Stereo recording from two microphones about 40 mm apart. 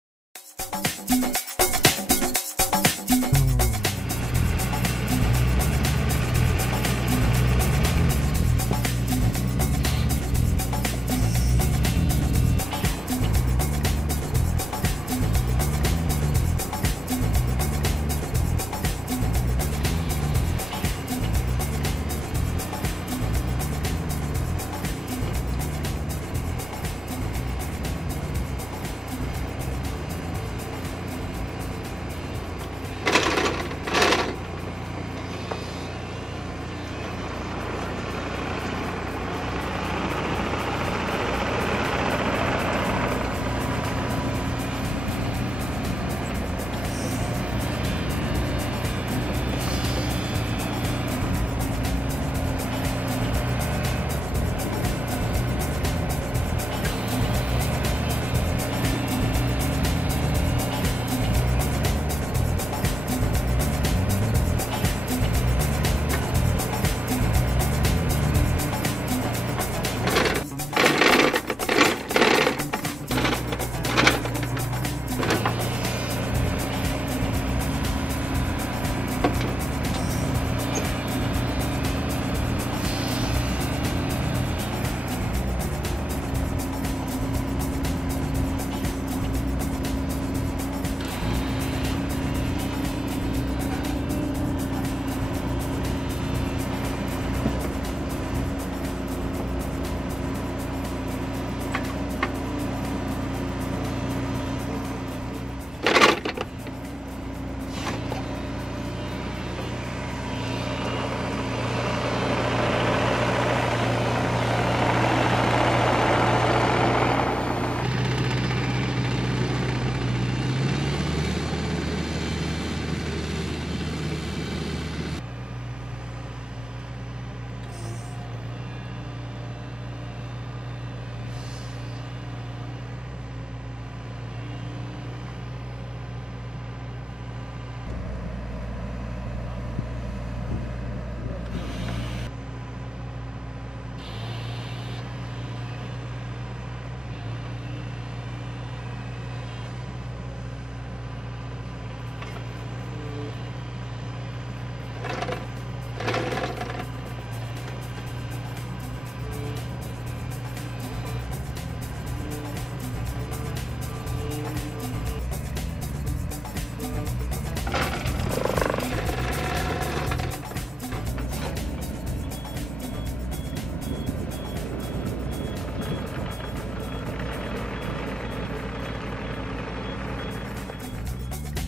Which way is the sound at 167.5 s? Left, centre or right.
Centre.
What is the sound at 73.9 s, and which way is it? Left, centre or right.
Wood, centre.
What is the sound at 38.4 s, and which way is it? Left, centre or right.
Vehicle, centre.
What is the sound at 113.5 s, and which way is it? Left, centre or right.
Vehicle, centre.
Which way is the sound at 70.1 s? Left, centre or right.
Centre.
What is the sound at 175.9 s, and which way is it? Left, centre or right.
Vehicle, left.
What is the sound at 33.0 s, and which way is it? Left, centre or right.
Sewing machine, centre.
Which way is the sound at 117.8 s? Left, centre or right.
Right.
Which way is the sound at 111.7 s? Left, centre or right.
Centre.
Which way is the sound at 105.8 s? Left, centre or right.
Centre.